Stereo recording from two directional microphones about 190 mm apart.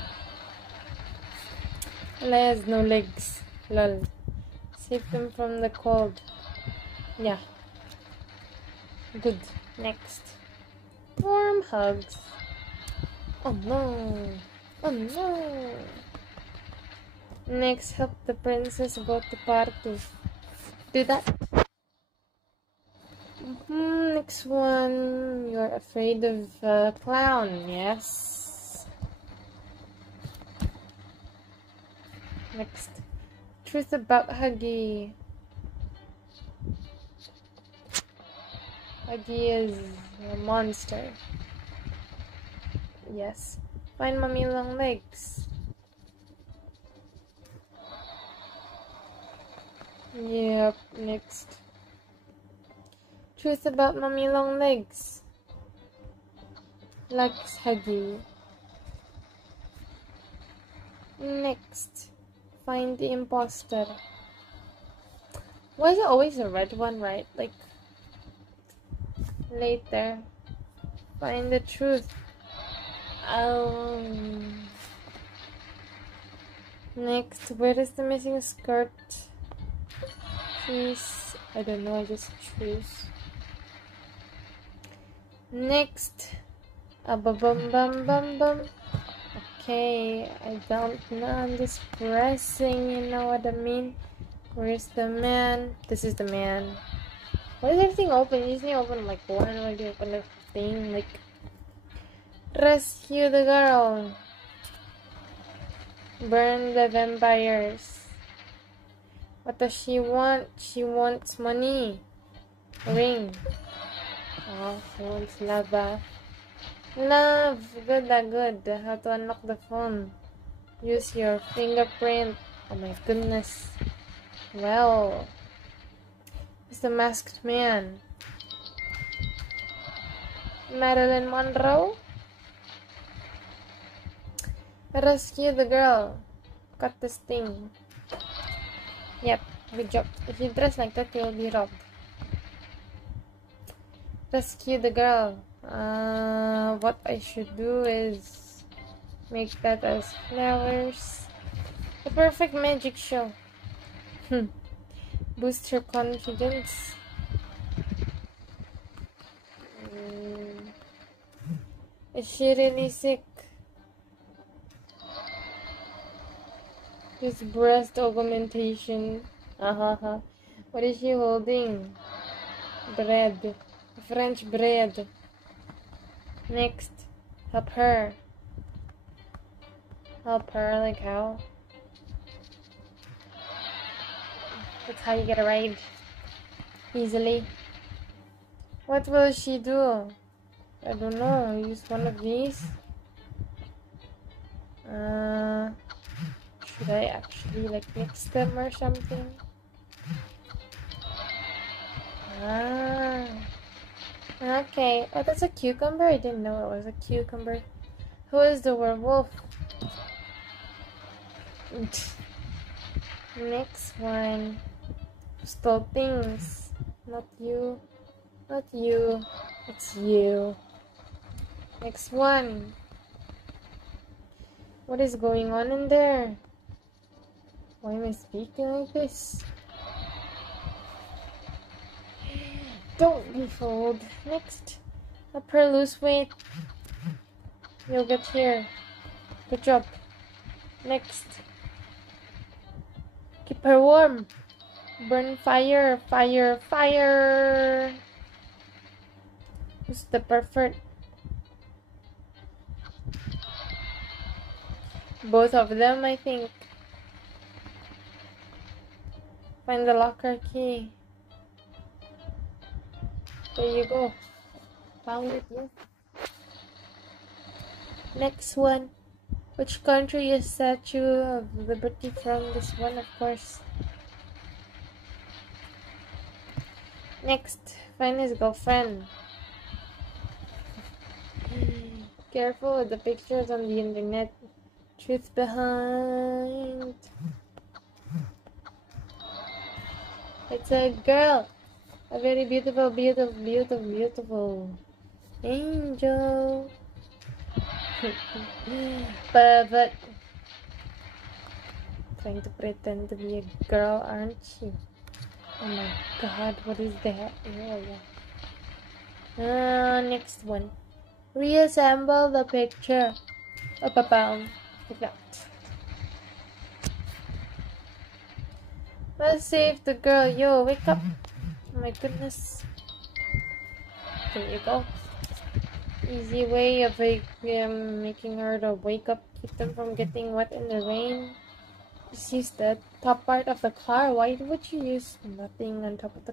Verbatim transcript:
Ella has no legs. Lol. Save them from the cold. Yeah. Good. Next. Warm hugs. Oh no. Oh no. Next, help the princess go to party. Do that. Mm-hmm. Next one. You're afraid of a clown. Yes. Next. Truth about Huggy. Huggy is a monster. Yes. Find mommy long legs. Yep, next. Truth about mommy long legs. Likes Huggy. Next. Find the imposter. Why is it always a red one, right? Like, later. Find the truth. Um. Next, where is the missing skirt? Choose. I don't know, I just choose. Next. A bum bum bum bum bum. Okay, I don't know, I'm just pressing, you know what I mean? Where's the man? This is the man. Why is everything open? You just need to open like one, or do you open the thing? Like, rescue the girl. Burn the vampires. What does she want? She wants money. Ring. Oh, she wants lava. Love. Good, good. How to unlock the phone? Use your fingerprint. Oh my goodness. Well. It's the masked man. Marilyn Monroe. Rescue the girl. Cut this thing. Yep, good job. If you dress like that, you will be robbed. Rescue the girl. Uh, what I should do is make that as flowers. The perfect magic show. Hmm. Boost her confidence. Mm. Is she really sick? This breast augmentation. Uh huh. What is she holding? Bread. French bread. Next, help her. Help her, like how? That's how you get a ride. Easily. What will she do? I don't know. Use one of these. Uh, should I actually like mix them or something? Ah. Okay. Oh, that's a cucumber? I didn't know it was a cucumber. Who is the werewolf? Next one. Stole things. Not you. Not you. It's you. Next one. What is going on in there? Why am I speaking like this? Don't be fooled. Next. Help her lose weight. You'll get here. Good job. Next. Keep her warm. Burn fire, fire, fire. Who's the perfect? Both of them, I think. Find the locker key. There you go. Found it, yes. Next one. Which country is Statue of Liberty from? This one, of course. Next, find his girlfriend. Careful with the pictures on the internet. Truth behind. It's a girl. A very beautiful, beautiful, beautiful, beautiful angel. but, but trying to pretend to be a girl, aren't you? Oh my god, what is that? Oh, yeah. Uh, next one. Reassemble the picture. Up, up, down. Like that. Let's save the girl. Yo, wake up. Oh my goodness. There you go. Easy way of like, um, making her to wake up. Keep them from getting wet in the rain. Just use the top part of the car. Why would you use nothing on top of the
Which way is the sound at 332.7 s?
15° right (ahead or behind).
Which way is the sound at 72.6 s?
60° left (ahead or behind).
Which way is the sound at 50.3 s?
20° right (ahead or behind).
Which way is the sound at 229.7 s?
55° left (ahead or behind).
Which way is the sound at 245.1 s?
10° right (ahead or behind).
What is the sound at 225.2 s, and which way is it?
A woman's voice, 10° right (ahead or behind).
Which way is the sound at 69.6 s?
15° right (ahead or behind).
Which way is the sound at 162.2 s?
10° right (ahead or behind).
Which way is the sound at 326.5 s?
15° right (ahead or behind).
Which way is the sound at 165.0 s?
50° left (ahead or behind).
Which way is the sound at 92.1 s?
20° right (ahead or behind).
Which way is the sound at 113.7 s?
55° left (ahead or behind).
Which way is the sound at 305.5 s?
55° left (ahead or behind).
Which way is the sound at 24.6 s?
15° right (ahead or behind).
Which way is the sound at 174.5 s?
15° right (ahead or behind).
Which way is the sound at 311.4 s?
15° right (ahead or behind).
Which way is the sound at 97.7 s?
15° right (ahead or behind).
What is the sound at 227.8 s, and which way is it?
A woman's voice, 15° right (ahead or behind).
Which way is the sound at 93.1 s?
20° right (ahead or behind).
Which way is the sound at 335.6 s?
15° right (ahead or behind).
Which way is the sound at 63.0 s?
15° right (ahead or behind).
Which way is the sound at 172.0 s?
50° left (ahead or behind).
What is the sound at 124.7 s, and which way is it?
A woman's voice, 15° right (ahead or behind).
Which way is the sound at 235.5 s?
10° right (ahead or behind).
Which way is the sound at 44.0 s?
15° right (ahead or behind).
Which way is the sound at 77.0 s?
10° right (ahead or behind).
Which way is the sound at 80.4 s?
25° left (ahead or behind).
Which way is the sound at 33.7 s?
15° right (ahead or behind).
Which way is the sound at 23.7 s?
10° right (ahead or behind).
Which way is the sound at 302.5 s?
20° right (ahead or behind).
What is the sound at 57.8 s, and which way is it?
A woman's voice, 30° left (ahead or behind).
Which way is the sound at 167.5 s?
15° right (ahead or behind).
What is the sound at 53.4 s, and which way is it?
A woman's voice, 15° right (ahead or behind).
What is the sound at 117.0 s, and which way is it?
A woman's voice, 15° right (ahead or behind).